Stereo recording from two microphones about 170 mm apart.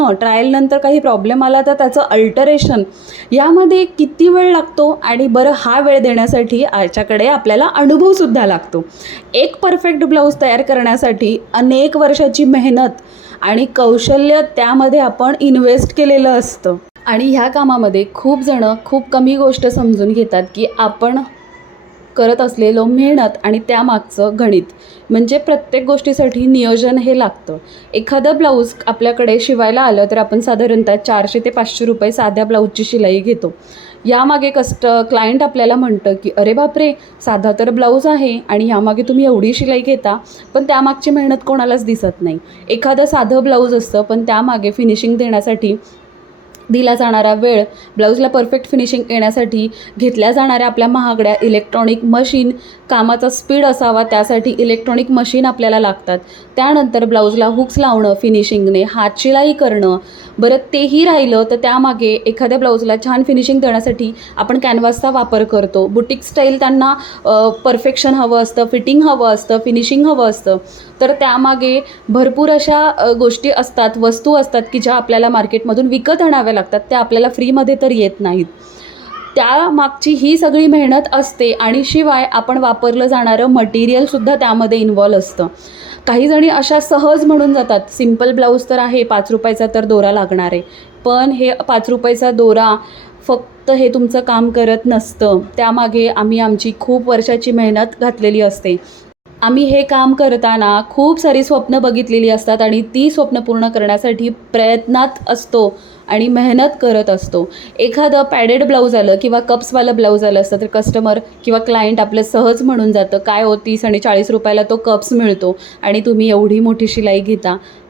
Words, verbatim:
ट्रायलनंतर काही प्रॉब्लेम आला तर त्याचं अल्टरेशन, यामध्ये किती वेळ लागतो आणि बरं हा वेळ देण्यासाठी याच्याकडे आपल्याला अनुभवसुद्धा लागतो. एक परफेक्ट ब्लाऊज तयार करण्यासाठी अनेक वर्षाची मेहनत आणि कौशल्य त्यामध्ये आपण इन्व्हेस्ट केलेलं असतं. आणि ह्या कामामध्ये खूप जणं खूप कमी गोष्ट समजून घेतात की आपण करत असलेलो मेहनत आणि त्यामागचं गणित. म्हणजे प्रत्येक गोष्टीसाठी नियोजन हे लागतं. एखादं ब्लाऊज आपल्याकडे शिवायला आलं तर आपण साधारणतः चारशे ते पाचशे रुपये साध्या ब्लाऊजची शिलाई घेतो. यामागे कस्ट क्लायंट आपल्याला म्हणतं की अरे बापरे, साधा तर ब्लाऊज आहे आणि यामागे तुम्ही एवढी शिलाई घेता, पण त्यामागची मेहनत कोणालाच दिसत नाही. एखादं साधं ब्लाऊज असतं पण त्यामागे फिनिशिंग देण्यासाठी दिला जाणारा वेळ, ब्लाऊजला परफेक्ट फिनिशिंग येण्यासाठी घेतल्या जाणाऱ्या आपल्या महागड्या इलेक्ट्रॉनिक मशीन, कामाचा स्पीड असावा त्यासाठी इलेक्ट्रॉनिक मशीन आपल्याला लागतात. त्यानंतर ब्लाऊजला हुक्स लावणं फिनिशिंगने, हातशिलाई करणं. बरं तेही राहिलं तर त्यामागे एखाद्या ब्लाऊजला छान फिनिशिंग देण्यासाठी आपण कॅनव्हासचा वापर करतो. बुटीक स्टाईल त्यांना परफेक्शन हवं असतं, फिटिंग हवं असतं, फिनिशिंग हवं असतं. तर त्यामागे भरपूर अशा गोष्टी असतात, वस्तू असतात की ज्या आपल्याला मार्केटमधून विकत आणाव्या लागतात, त्या आपल्याला फ्रीमध्ये तर येत नाहीत. त्यामागची ही सगळी मेहनत असते आणि शिवाय आपण वापरलं जाणारं मटेरियलसुद्धा त्यामध्ये इन्व्हॉल्व असतं. काही जणी अशा सहज म्हणून जातात, सिम्पल ब्लाऊज तर आहे, पाच रुपयाचा तर दोरा लागणार आहे. पण हे पाच रुपयाचा दोरा फक्त हे तुमचं काम करत नसतं. त्यामागे आम्ही आमची खूप वर्षाची मेहनत घातलेली असते. आम्ही हे काम करताना खूप सारी स्वप्न बघितलेली असतात आणि ती स्वप्न पूर्ण करण्यासाठी प्रयत्नात असतो आणि मेहनत करत असतो. एखादं पॅडेड ब्लाऊज आलं किंवा कप्सवालं ब्लाऊज आलं असतं तर कस्टमर किंवा क्लायंट आपलं सहज म्हणून जातं, काय हो तीस आणि चाळीस रुपयाला तो कप्स मिळतो आणि तुम्ही एवढी मोठी शिलाई घेता.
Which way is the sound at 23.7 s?
40° right (ahead or behind).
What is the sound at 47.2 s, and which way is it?
A woman's voice, 30° right (ahead or behind).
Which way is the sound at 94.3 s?
35° right (ahead or behind).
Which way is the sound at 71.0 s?
30° right (ahead or behind).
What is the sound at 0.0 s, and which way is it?
Speech, 40° right (ahead or behind).